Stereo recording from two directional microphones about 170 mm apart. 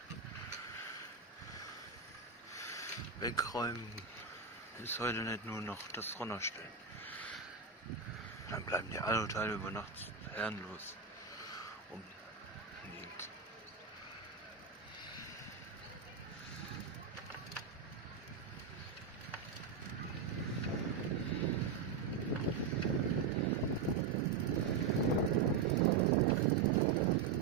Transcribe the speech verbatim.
Wegräumen ist heute nicht nur noch das Runterstellen. Dann bleiben die Aluteile über Nacht herrenlos umliegend.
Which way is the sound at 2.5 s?
20° left (ahead or behind).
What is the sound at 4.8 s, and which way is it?
Speech, 15° left (ahead or behind).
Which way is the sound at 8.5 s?
15° left (ahead or behind).